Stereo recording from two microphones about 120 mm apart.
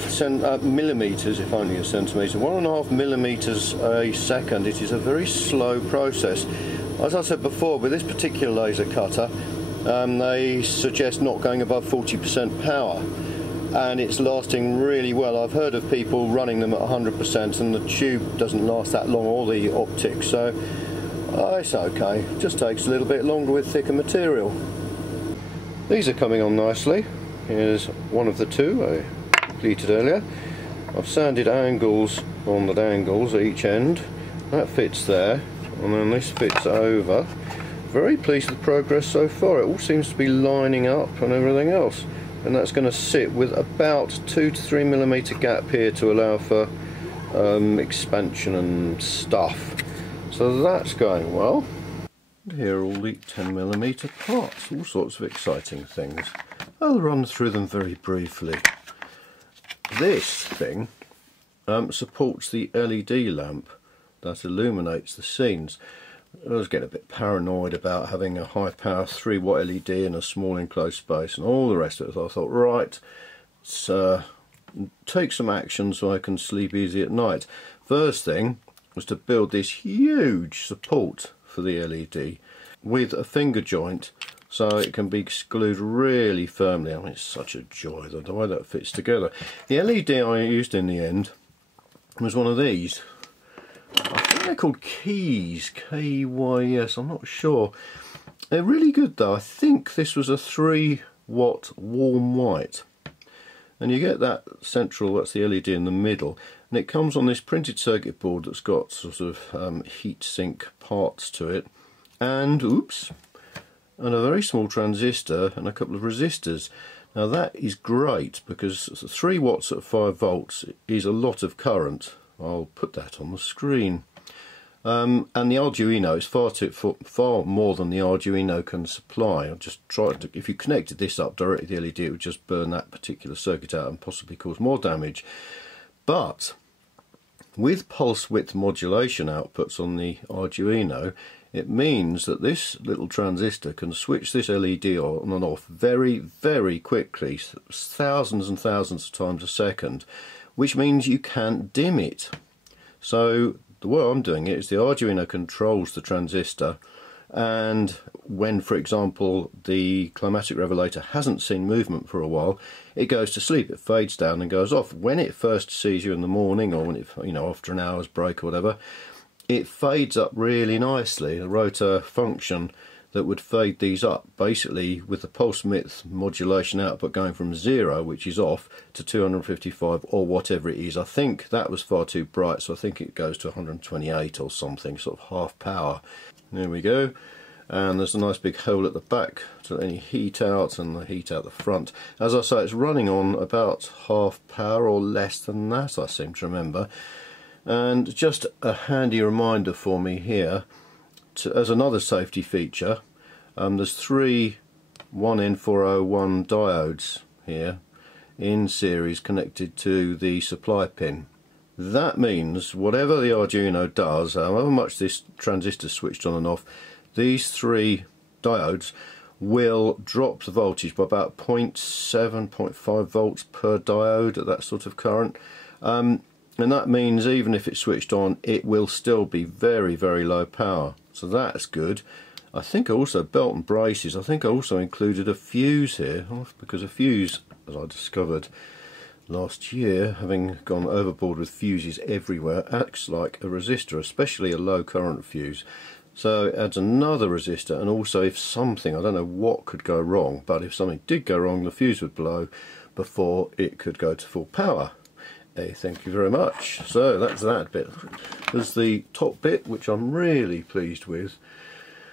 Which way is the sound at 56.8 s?
25° left (ahead or behind).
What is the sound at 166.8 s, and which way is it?
Speech, 30° left (ahead or behind).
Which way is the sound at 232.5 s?
60° left (ahead or behind).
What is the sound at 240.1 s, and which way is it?
Speech, 25° left (ahead or behind).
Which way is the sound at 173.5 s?
25° left (ahead or behind).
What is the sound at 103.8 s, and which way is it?
Speech, 60° left (ahead or behind).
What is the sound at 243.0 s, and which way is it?
Speech, 65° left (ahead or behind).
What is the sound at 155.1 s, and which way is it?
Speech, 30° left (ahead or behind).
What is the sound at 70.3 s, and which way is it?
Speech, 30° left (ahead or behind).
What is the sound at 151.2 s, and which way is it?
Speech, 30° left (ahead or behind).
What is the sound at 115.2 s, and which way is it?
Speech, 20° left (ahead or behind).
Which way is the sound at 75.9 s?
60° left (ahead or behind).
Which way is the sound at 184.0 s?
25° left (ahead or behind).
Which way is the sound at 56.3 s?
Centre (ahead or behind).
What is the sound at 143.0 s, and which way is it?
Speech, 30° left (ahead or behind).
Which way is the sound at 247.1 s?
65° left (ahead or behind).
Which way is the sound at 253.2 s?
25° left (ahead or behind).